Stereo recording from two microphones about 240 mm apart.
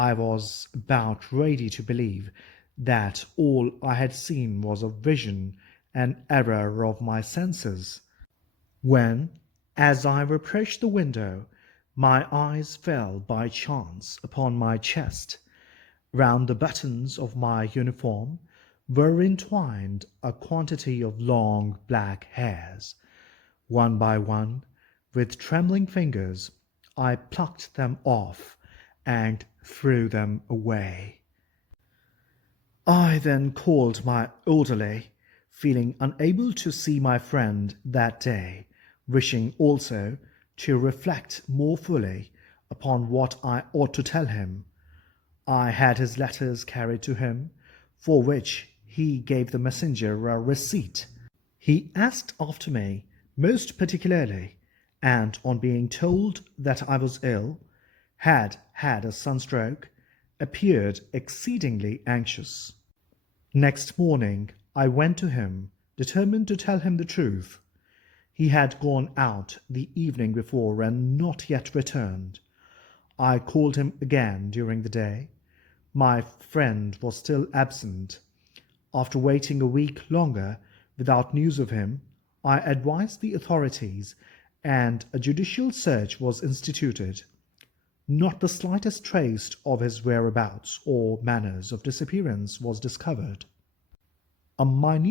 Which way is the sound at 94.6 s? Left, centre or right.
Left.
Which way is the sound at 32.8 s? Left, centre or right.
Left.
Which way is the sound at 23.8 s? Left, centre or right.
Left.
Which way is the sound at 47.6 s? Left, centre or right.
Left.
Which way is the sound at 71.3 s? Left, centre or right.
Left.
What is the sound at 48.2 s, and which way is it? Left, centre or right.
Speech, left.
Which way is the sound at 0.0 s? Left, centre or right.
Left.